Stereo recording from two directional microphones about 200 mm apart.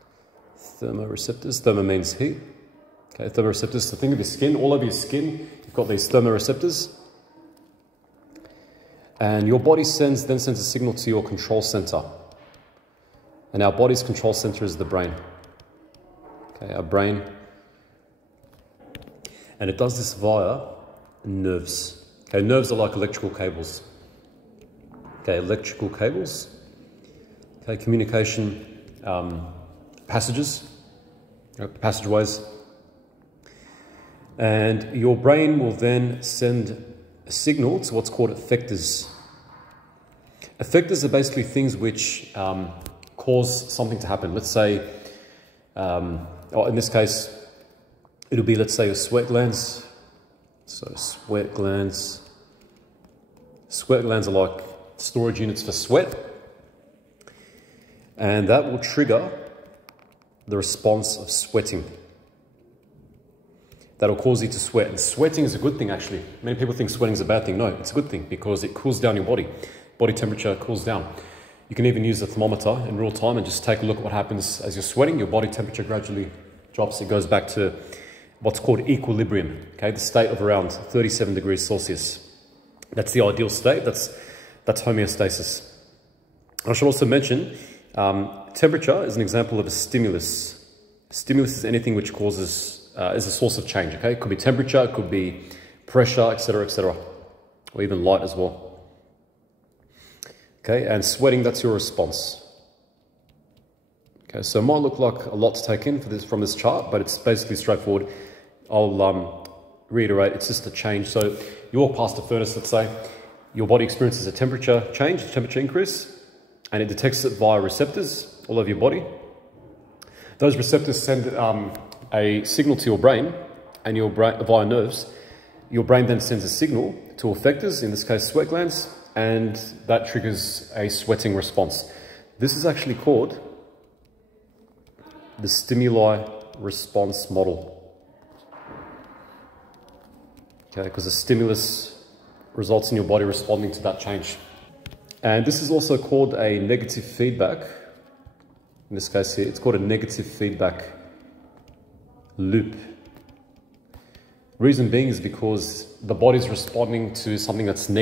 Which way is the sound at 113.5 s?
10° right (ahead or behind).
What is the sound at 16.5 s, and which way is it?
A man's voice, 20° right (ahead or behind).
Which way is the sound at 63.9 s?
15° right (ahead or behind).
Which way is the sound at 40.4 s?
15° right (ahead or behind).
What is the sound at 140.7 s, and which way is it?
Speech, 15° right (ahead or behind).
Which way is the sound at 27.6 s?
15° right (ahead or behind).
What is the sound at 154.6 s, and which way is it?
Speech, 15° right (ahead or behind).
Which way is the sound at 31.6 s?
10° right (ahead or behind).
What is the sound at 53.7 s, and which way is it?
Speech, 15° right (ahead or behind).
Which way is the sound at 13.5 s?
20° right (ahead or behind).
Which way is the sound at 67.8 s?
10° right (ahead or behind).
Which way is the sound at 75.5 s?
15° right (ahead or behind).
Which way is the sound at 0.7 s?
20° right (ahead or behind).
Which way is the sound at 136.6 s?
15° right (ahead or behind).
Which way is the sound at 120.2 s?
10° right (ahead or behind).